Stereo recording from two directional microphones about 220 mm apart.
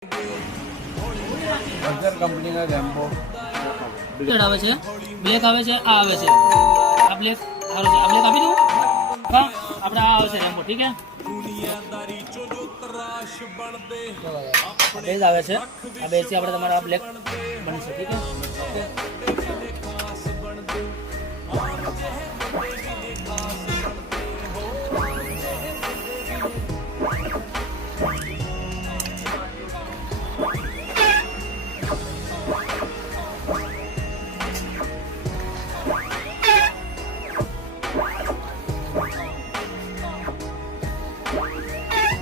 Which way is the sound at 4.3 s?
20° right (ahead or behind).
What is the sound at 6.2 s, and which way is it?
Music, centre (ahead or behind).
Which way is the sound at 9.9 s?
30° right (ahead or behind).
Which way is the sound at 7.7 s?
Centre (ahead or behind).